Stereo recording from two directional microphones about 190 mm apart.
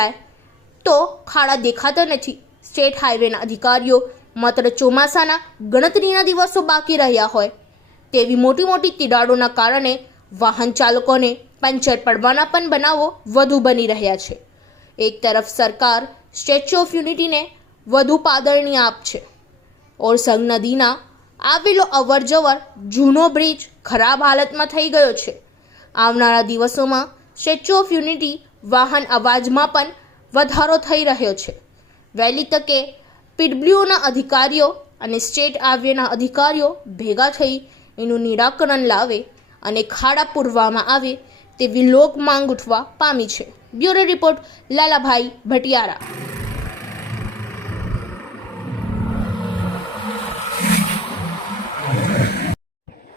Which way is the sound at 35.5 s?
20° left (ahead or behind).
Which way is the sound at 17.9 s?
15° left (ahead or behind).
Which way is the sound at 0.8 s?
15° left (ahead or behind).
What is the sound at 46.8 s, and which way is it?
Vehicle, 15° left (ahead or behind).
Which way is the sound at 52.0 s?
55° left (ahead or behind).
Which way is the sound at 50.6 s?
50° left (ahead or behind).